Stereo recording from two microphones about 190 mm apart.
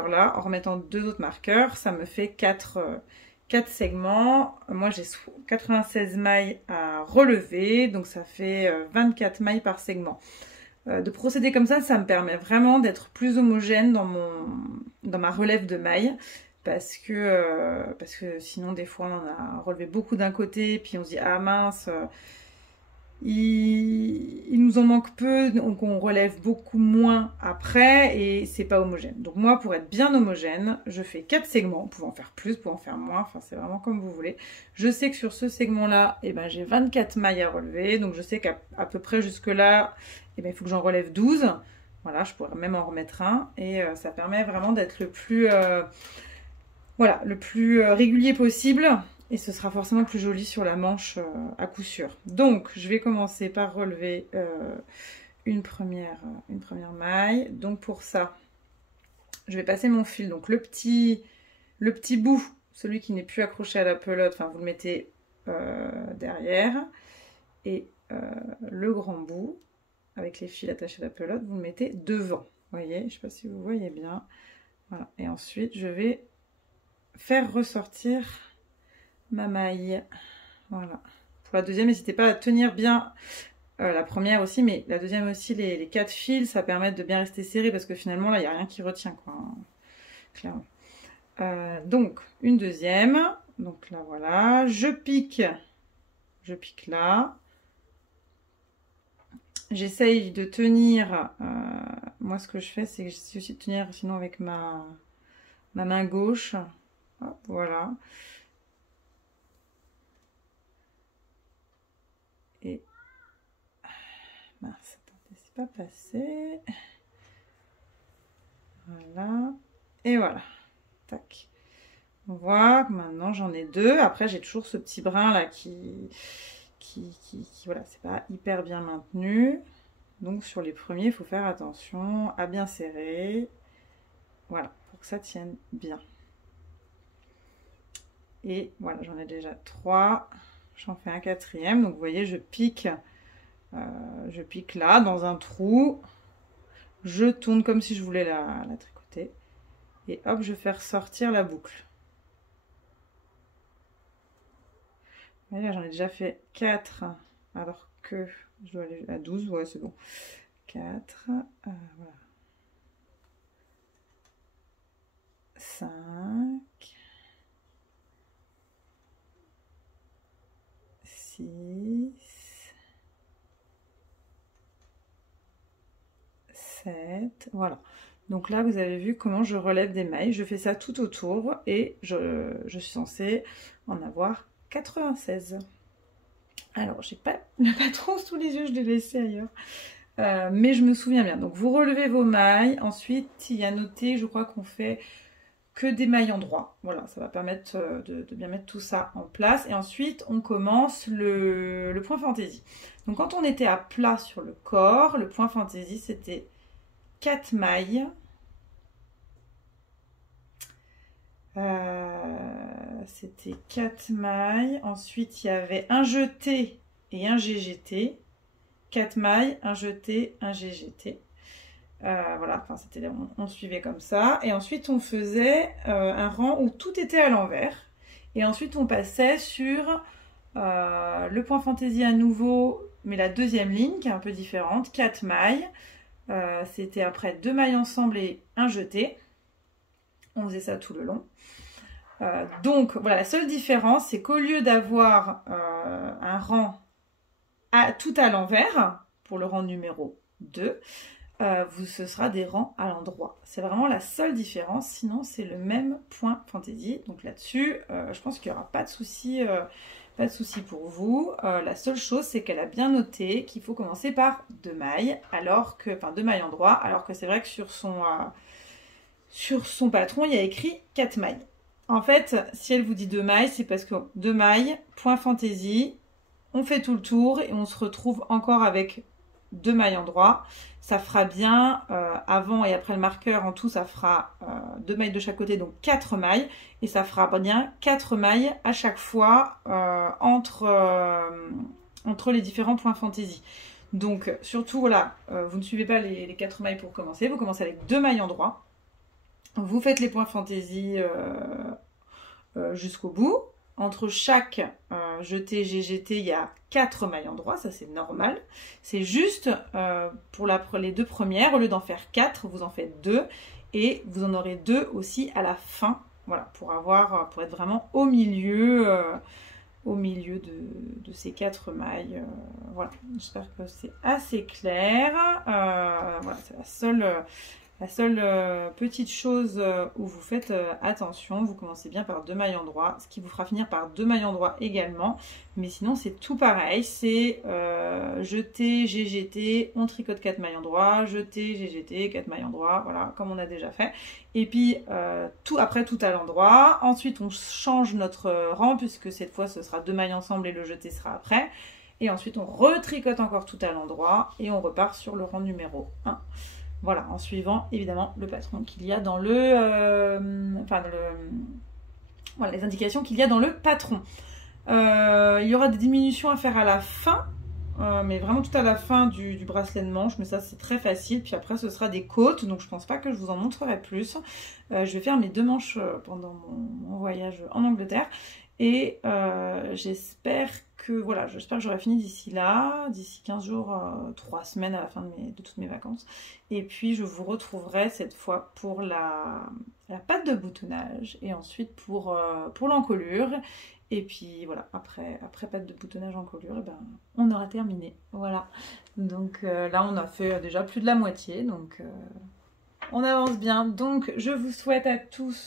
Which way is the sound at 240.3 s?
45° right (ahead or behind).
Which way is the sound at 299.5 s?
40° right (ahead or behind).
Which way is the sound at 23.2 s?
50° right (ahead or behind).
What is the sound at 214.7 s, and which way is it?
Speech, 40° right (ahead or behind).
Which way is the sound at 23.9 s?
45° right (ahead or behind).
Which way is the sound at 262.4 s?
40° right (ahead or behind).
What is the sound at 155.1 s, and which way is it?
Speech, 45° right (ahead or behind).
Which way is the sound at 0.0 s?
50° right (ahead or behind).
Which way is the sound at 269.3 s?
40° right (ahead or behind).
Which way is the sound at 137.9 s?
45° right (ahead or behind).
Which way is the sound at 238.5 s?
45° right (ahead or behind).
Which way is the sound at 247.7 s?
40° right (ahead or behind).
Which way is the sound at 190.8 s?
45° right (ahead or behind).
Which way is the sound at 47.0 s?
45° right (ahead or behind).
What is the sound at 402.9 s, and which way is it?
Speech, 20° right (ahead or behind).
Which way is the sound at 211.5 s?
40° right (ahead or behind).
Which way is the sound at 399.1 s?
20° right (ahead or behind).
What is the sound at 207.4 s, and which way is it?
Speech, 40° right (ahead or behind).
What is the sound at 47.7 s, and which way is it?
Speech, 45° right (ahead or behind).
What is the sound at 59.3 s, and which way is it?
Speech, 50° right (ahead or behind).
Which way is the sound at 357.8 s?
35° right (ahead or behind).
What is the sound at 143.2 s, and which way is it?
Speech, 45° right (ahead or behind).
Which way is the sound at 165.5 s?
45° right (ahead or behind).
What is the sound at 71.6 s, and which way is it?
Speech, 50° right (ahead or behind).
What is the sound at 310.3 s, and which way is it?
Speech, 35° right (ahead or behind).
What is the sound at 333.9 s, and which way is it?
Speech, 35° right (ahead or behind).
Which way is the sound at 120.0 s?
50° right (ahead or behind).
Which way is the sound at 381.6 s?
35° right (ahead or behind).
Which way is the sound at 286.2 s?
35° right (ahead or behind).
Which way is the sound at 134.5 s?
45° right (ahead or behind).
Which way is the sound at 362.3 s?
40° right (ahead or behind).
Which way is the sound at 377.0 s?
40° right (ahead or behind).